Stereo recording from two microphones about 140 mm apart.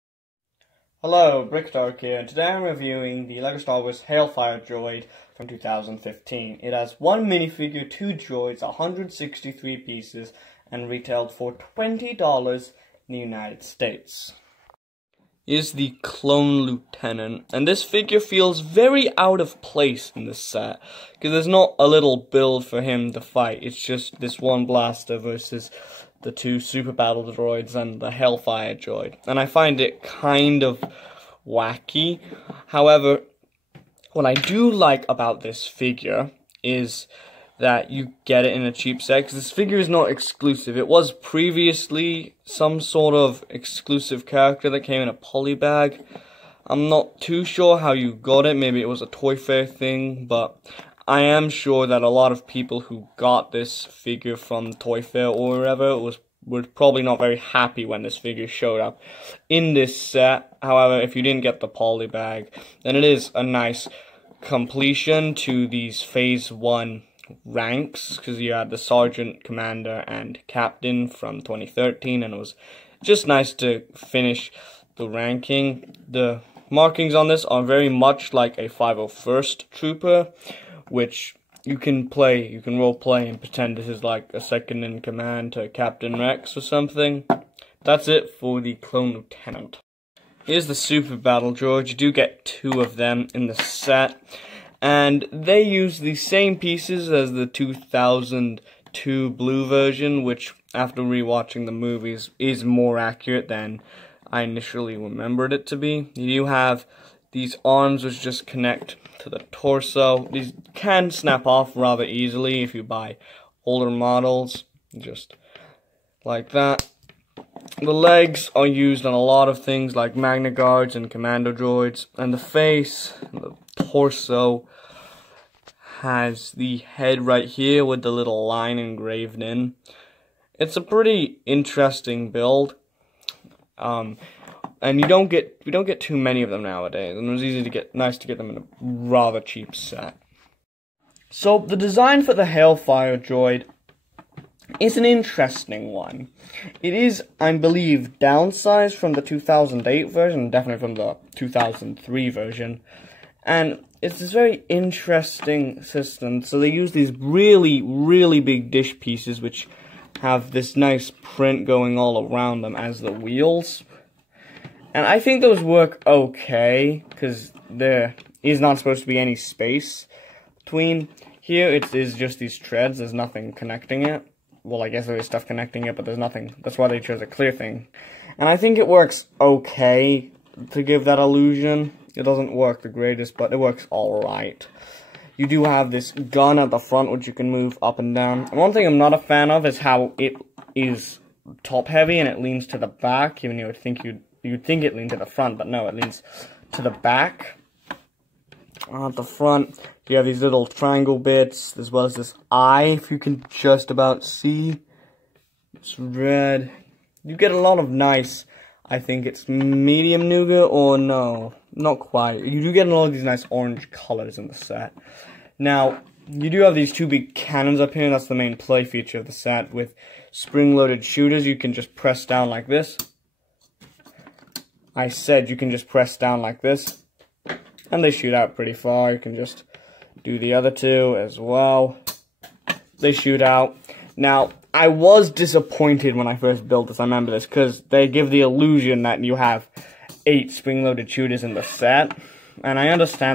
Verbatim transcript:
Hello, Brickdark here, and today I'm reviewing the LEGO Star Wars Hailfire droid from two thousand fifteen. It has one minifigure, two droids, one hundred sixty-three pieces, and retailed for twenty dollars in the United States. Is the Clone Lieutenant, and this figure feels very out of place in this set, because there's not a little build for him to fight. It's just this one blaster versus the two Super Battle droids and the Hailfire droid, and I find it kind of wacky. However, what I do like about this figure is that you get it in a cheap set, because this figure is not exclusive. It was previously some sort of exclusive character that came in a poly bag. I'm not too sure how you got it. Maybe it was a Toy Fair thing, but I am sure that a lot of people who got this figure from Toy Fair or wherever was were probably not very happy when this figure showed up in this set. However, if you didn't get the poly bag, then it is a nice completion to these Phase one ranks, because you had the Sergeant, Commander, and Captain from twenty thirteen, and it was just nice to finish the ranking. The markings on this are very much like a five oh first Trooper, which you can play, you can role play and pretend this is like a second in command to Captain Rex or something. That's it for the Clone Lieutenant. Here's the Super Battle droid. You do get two of them in the set, and they use the same pieces as the two thousand two blue version, which after rewatching the movies is more accurate than I initially remembered it to be. You do have these arms which just connect to the torso. These can snap off rather easily if you buy older models, just like that. The legs are used on a lot of things like Magna Guards and Commando droids, and the face, the torso, has the head right here with the little line engraved in. It's a pretty interesting build. Um, And you don't get we don't get too many of them nowadays, and it was easy to get nice to get them in a rather cheap set. So the design for the Hailfire droid is an interesting one. It is, I believe, downsized from the two thousand eight version, definitely from the two thousand three version, and it's this very interesting system. So they use these really, really big dish pieces, which have this nice print going all around them as the wheels. And I think those work okay, because there is not supposed to be any space between. Here it is just these treads, there's nothing connecting it. Well, I guess there is stuff connecting it, but there's nothing. That's why they chose a clear thing. And I think it works okay to give that illusion. It doesn't work the greatest, but it works alright. You do have this gun at the front, which you can move up and down. And one thing I'm not a fan of is how it is top-heavy and it leans to the back, even though you would think you'd You'd think it leaned to the front, but no, it leans to the back. At the front, you have these little triangle bits, as well as this eye, if you can just about see. It's red. You get a lot of nice, I think it's medium nougat, or no, not quite. You do get a lot of these nice orange colors in the set. Now, you do have these two big cannons up here, and that's the main play feature of the set. With spring-loaded shooters, you can just press down like this. I said you can just press down like this, and they shoot out pretty far. You can just do the other two as well. They shoot out. Now, I was disappointed when I first built this, I remember this, because they give the illusion that you have eight spring-loaded shooters in the set, and I understand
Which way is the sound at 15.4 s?
Centre (ahead or behind).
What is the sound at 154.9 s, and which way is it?
Speech, 15° left (ahead or behind).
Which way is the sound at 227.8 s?
20° left (ahead or behind).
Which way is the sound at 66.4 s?
5° left (ahead or behind).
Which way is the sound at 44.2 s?
Centre (ahead or behind).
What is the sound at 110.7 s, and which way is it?
Speech, centre (ahead or behind).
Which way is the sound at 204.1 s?
25° right (ahead or behind).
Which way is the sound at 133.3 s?
5° left (ahead or behind).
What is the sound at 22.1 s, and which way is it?
Speech, centre (ahead or behind).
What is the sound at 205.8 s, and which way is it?
Speech, 10° left (ahead or behind).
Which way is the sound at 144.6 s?
5° left (ahead or behind).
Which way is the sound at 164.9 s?
10° left (ahead or behind).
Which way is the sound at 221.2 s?
20° left (ahead or behind).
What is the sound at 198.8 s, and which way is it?
Speech, 20° left (ahead or behind).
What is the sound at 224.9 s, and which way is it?
Speech, 25° left (ahead or behind).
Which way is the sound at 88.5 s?
15° left (ahead or behind).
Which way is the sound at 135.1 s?
10° left (ahead or behind).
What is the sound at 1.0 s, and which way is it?
Speech, 25° left (ahead or behind).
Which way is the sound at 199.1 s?
20° left (ahead or behind).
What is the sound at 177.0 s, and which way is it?
Speech, 15° left (ahead or behind).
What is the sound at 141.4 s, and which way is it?
Speech, 10° left (ahead or behind).